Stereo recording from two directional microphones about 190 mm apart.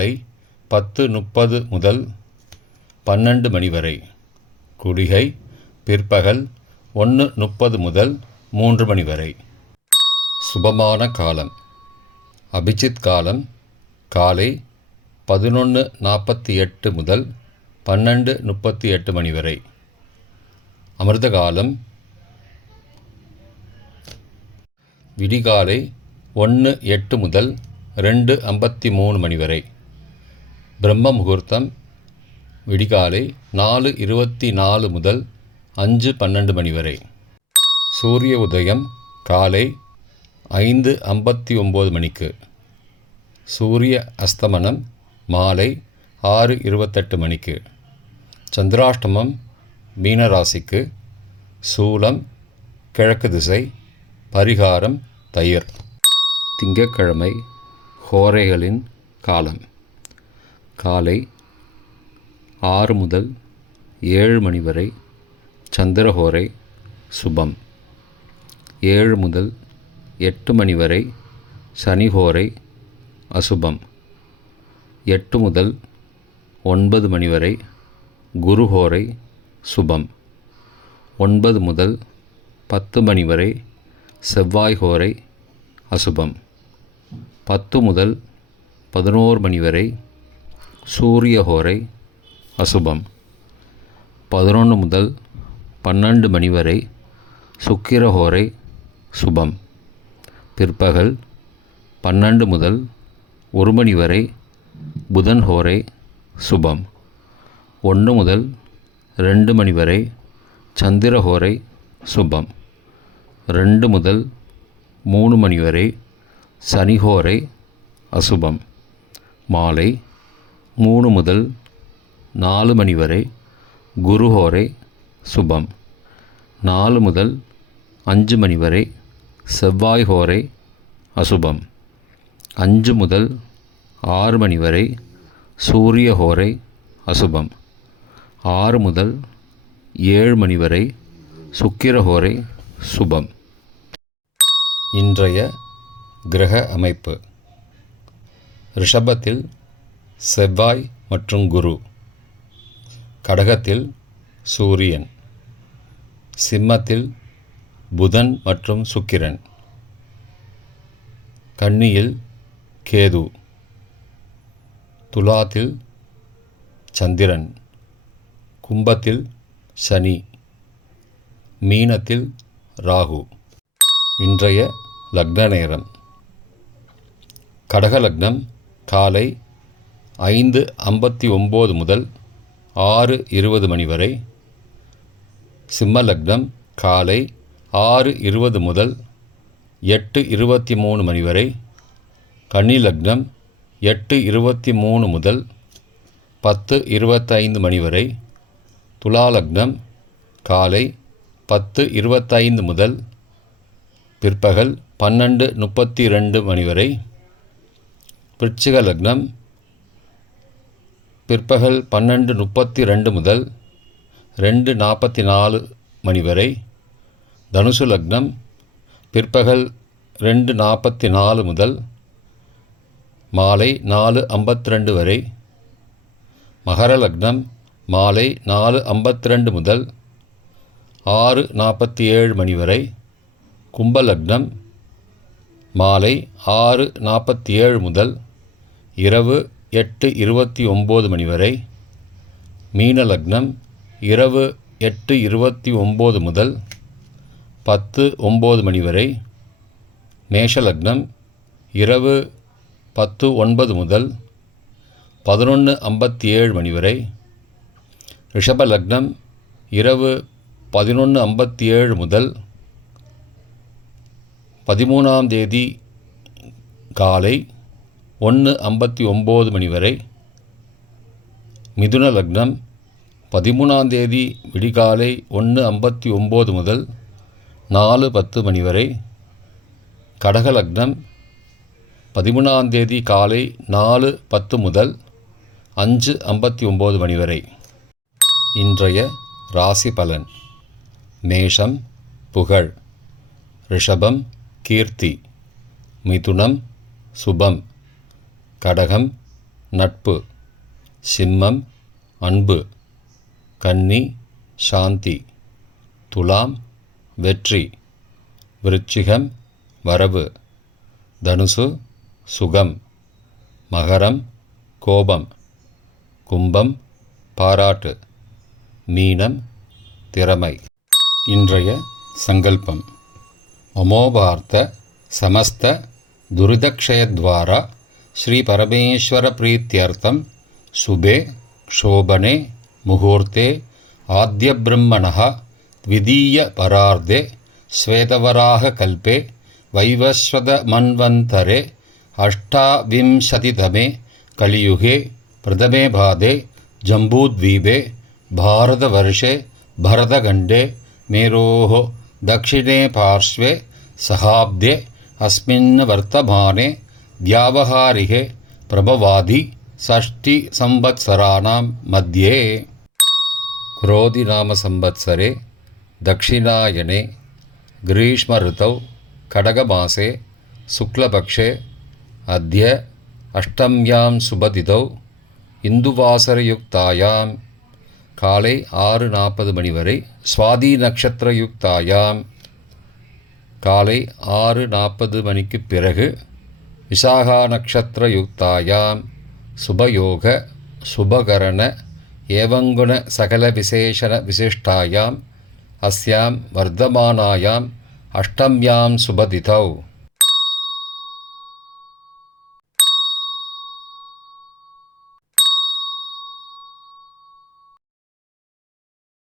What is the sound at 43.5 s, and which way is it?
Speech, 45° left (ahead or behind).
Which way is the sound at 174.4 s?
40° left (ahead or behind).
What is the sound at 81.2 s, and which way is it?
A man's voice, 45° left (ahead or behind).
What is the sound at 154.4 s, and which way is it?
Speech, 40° left (ahead or behind).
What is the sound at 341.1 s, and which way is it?
A man's voice, 40° left (ahead or behind).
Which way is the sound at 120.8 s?
45° left (ahead or behind).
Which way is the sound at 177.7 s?
40° left (ahead or behind).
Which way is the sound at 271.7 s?
40° left (ahead or behind).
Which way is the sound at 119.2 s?
50° left (ahead or behind).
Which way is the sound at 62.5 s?
50° left (ahead or behind).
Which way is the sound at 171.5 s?
40° left (ahead or behind).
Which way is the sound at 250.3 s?
40° left (ahead or behind).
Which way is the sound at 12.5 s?
45° left (ahead or behind).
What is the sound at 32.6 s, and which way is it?
Speech, 45° left (ahead or behind).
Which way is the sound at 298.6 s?
45° left (ahead or behind).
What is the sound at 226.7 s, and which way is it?
Speech, 40° left (ahead or behind).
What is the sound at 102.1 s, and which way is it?
Speech, 45° left (ahead or behind).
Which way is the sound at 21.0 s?
45° left (ahead or behind).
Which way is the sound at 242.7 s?
40° left (ahead or behind).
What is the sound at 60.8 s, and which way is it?
Speech, 50° left (ahead or behind).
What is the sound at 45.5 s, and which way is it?
Speech, 45° left (ahead or behind).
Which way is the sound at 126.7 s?
50° left (ahead or behind).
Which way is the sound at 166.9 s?
45° left (ahead or behind).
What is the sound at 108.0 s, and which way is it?
Speech, 50° left (ahead or behind).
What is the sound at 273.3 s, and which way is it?
A man's voice, 40° left (ahead or behind).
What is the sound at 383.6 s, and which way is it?
Speech, 50° left (ahead or behind).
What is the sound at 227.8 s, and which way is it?
Speech, 40° left (ahead or behind).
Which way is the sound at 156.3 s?
45° left (ahead or behind).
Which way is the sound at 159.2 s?
40° left (ahead or behind).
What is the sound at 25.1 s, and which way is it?
Speech, 45° left (ahead or behind).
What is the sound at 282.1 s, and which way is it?
A man's voice, 40° left (ahead or behind).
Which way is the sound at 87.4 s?
50° left (ahead or behind).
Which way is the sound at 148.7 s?
40° left (ahead or behind).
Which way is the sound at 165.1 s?
45° left (ahead or behind).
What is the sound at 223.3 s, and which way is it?
Speech, 40° left (ahead or behind).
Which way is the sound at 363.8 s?
50° left (ahead or behind).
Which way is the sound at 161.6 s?
45° left (ahead or behind).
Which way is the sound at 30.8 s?
45° left (ahead or behind).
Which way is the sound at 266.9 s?
40° left (ahead or behind).